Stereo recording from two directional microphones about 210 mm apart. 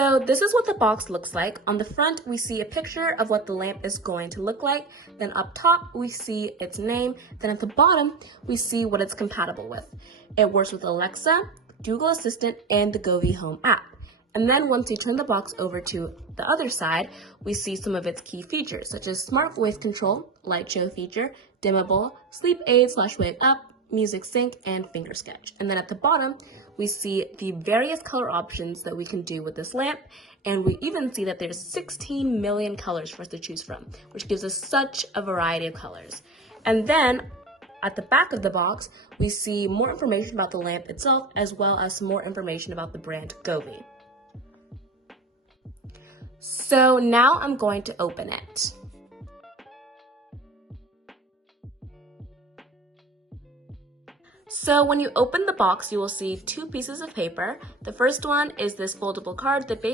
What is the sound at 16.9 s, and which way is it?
Speech, centre (ahead or behind).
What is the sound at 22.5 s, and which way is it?
A woman's voice, 45° left (ahead or behind).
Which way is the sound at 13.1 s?
20° right (ahead or behind).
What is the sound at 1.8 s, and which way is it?
A woman's voice, 20° right (ahead or behind).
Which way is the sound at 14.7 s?
15° right (ahead or behind).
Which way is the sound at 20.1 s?
45° left (ahead or behind).